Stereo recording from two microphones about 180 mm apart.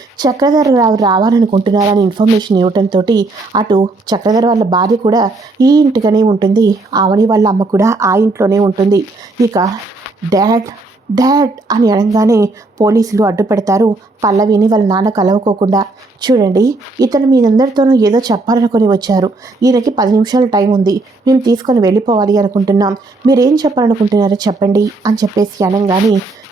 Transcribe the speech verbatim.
చక్రధర్ రావు రావాలనుకుంటున్నారని information ఇవ్వడంతో అటు చక్రధర్ వాళ్ళ భార్య కూడా ఈ ఇంటికనే ఉంటుంది, ఆవని వాళ్ళ అమ్మ కూడా ఆ ఇంట్లోనే ఉంటుంది. ఇక డాడ్ డాడ్ అని అనగానే పోలీసులు అడ్డు పెడతారు పల్లవిని వాళ్ళ నాన్న కలవకోకుండా. చూడండి, ఇతను మీ అందరితోనూ ఏదో చెప్పాలనుకొని వచ్చారు, ఈయనకి పది నిమిషాల టైం ఉంది, మేము తీసుకొని వెళ్ళిపోవాలి అనుకుంటున్నాం, మీరేం చెప్పాలనుకుంటున్నారో చెప్పండి అని చెప్పేసి అనగానే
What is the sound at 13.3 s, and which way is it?
A woman's voice, 15° right (ahead or behind).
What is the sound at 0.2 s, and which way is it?
Speech, 20° right (ahead or behind).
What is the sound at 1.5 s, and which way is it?
Speech, 35° right (ahead or behind).